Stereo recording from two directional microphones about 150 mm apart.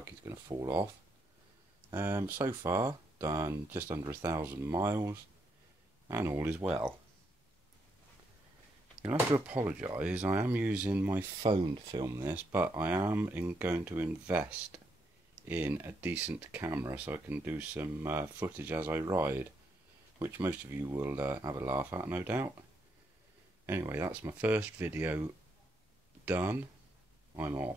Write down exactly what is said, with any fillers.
is going to fall off. Um, so far done just under a thousand miles and all is well. You'll have to apologise, I am using my phone to film this, but I am in going to invest in a decent camera so I can do some uh, footage as I ride, which most of you will uh, have a laugh at, no doubt. Anyway, that's my first video done. I'm off.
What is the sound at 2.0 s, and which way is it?
Speech, 15° right (ahead or behind).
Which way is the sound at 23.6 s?
15° right (ahead or behind).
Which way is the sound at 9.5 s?
10° right (ahead or behind).